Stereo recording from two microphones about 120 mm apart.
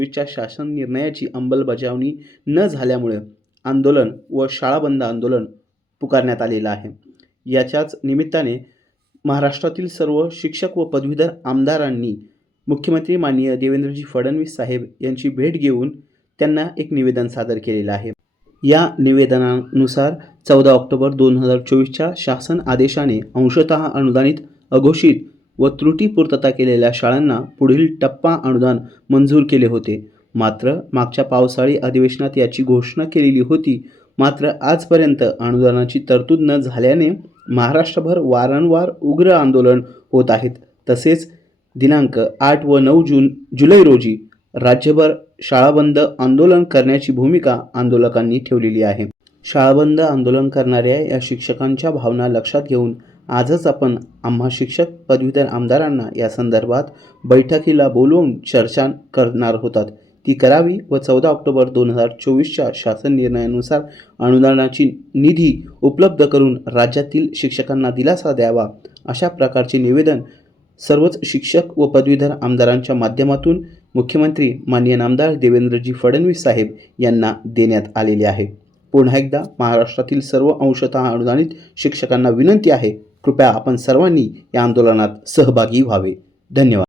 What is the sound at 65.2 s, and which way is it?
Speech, 30° right (ahead or behind).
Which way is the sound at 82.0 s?
25° right (ahead or behind).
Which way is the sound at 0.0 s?
20° right (ahead or behind).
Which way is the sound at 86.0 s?
40° left (ahead or behind).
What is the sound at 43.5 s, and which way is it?
Speech, 25° right (ahead or behind).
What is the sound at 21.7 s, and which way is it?
Speech, 25° right (ahead or behind).